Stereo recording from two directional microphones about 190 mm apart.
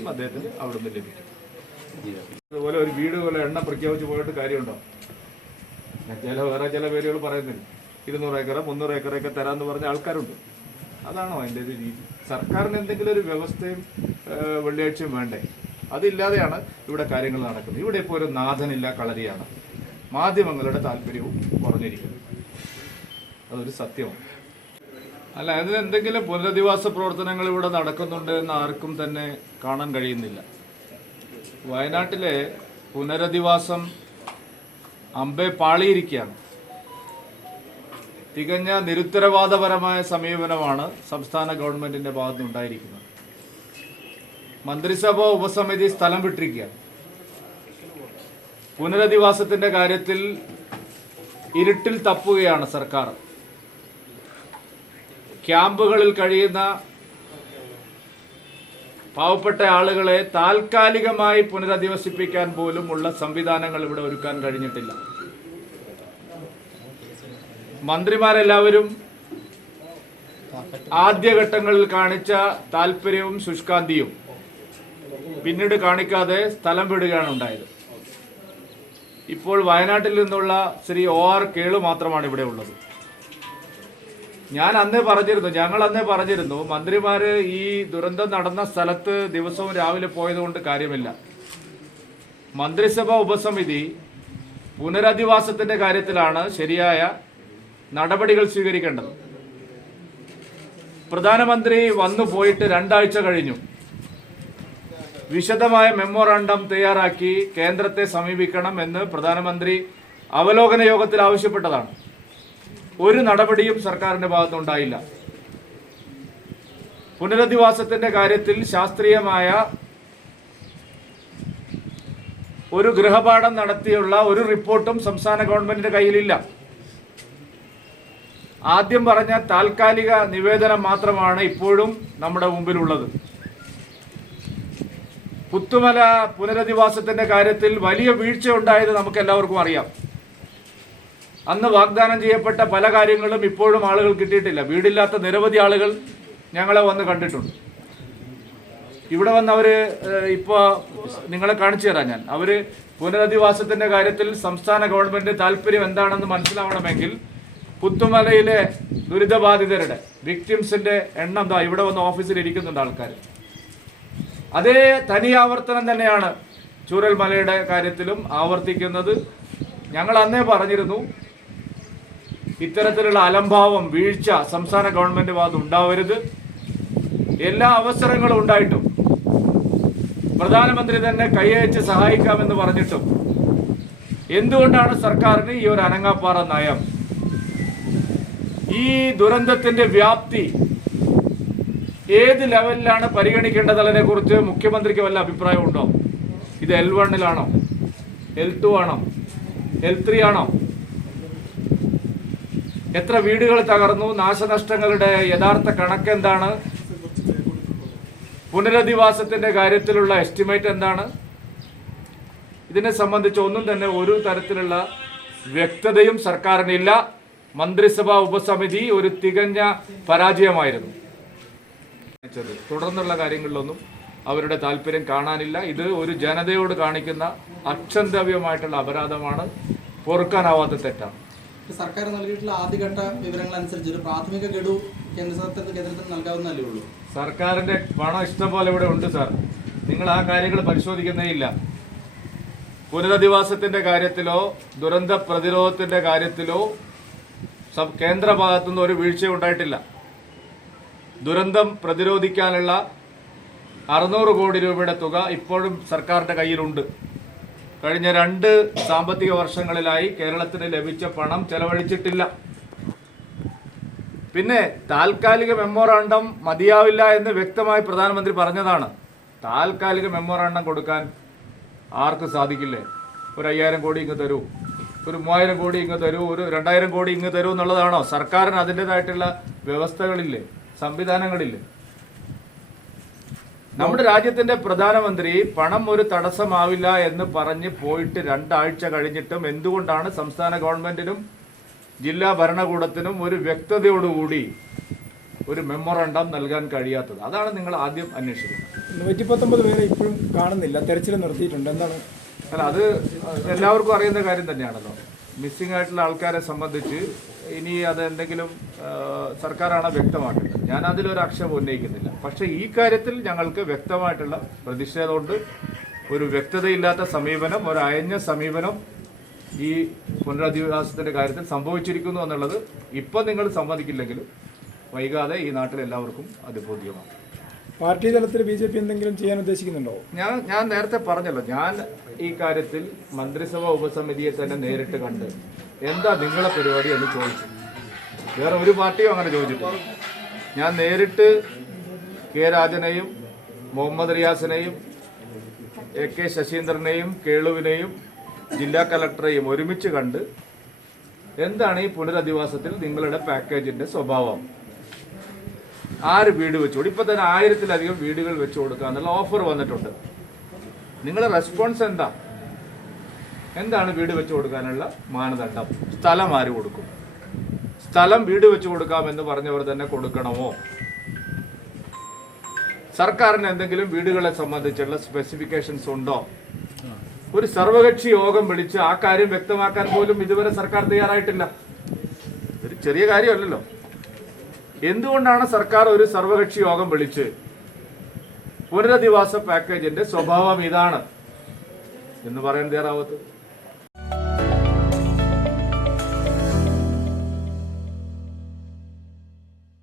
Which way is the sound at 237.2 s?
10° right (ahead or behind).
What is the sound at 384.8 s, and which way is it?
Speech, 10° right (ahead or behind).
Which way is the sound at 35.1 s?
5° right (ahead or behind).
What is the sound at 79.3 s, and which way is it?
A man's voice, 5° right (ahead or behind).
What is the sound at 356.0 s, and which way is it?
A man's voice, 5° right (ahead or behind).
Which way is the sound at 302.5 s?
10° right (ahead or behind).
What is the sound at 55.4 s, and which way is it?
Speech, 5° right (ahead or behind).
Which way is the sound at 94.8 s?
5° right (ahead or behind).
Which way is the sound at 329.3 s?
40° left (ahead or behind).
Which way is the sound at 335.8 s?
10° right (ahead or behind).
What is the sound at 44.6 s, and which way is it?
A man's voice, 10° right (ahead or behind).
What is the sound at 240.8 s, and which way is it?
A man's voice, 5° right (ahead or behind).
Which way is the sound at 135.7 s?
5° right (ahead or behind).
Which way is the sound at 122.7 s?
5° right (ahead or behind).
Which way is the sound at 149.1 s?
10° right (ahead or behind).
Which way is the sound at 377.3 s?
5° right (ahead or behind).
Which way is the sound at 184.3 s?
5° right (ahead or behind).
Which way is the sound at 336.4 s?
15° left (ahead or behind).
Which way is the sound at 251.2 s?
5° right (ahead or behind).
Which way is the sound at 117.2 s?
10° right (ahead or behind).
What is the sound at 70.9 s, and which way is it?
A man's voice, 5° right (ahead or behind).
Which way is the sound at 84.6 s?
10° right (ahead or behind).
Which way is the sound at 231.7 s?
30° right (ahead or behind).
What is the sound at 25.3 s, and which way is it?
A man's voice, 5° right (ahead or behind).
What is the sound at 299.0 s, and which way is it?
A man's voice, 40° left (ahead or behind).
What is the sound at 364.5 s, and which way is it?
A man's voice, 5° right (ahead or behind).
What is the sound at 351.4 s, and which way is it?
Speech, 10° right (ahead or behind).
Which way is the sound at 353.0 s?
10° right (ahead or behind).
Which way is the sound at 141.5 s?
5° right (ahead or behind).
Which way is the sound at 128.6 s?
10° right (ahead or behind).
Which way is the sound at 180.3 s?
5° right (ahead or behind).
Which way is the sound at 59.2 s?
10° right (ahead or behind).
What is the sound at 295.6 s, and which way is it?
A man's voice, 10° right (ahead or behind).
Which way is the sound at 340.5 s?
10° right (ahead or behind).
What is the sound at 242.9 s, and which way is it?
A man's voice, 5° right (ahead or behind).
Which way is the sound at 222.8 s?
5° right (ahead or behind).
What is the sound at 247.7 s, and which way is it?
A man's voice, 5° right (ahead or behind).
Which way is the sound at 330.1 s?
5° right (ahead or behind).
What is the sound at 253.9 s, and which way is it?
A man's voice, 5° right (ahead or behind).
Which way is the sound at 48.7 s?
10° right (ahead or behind).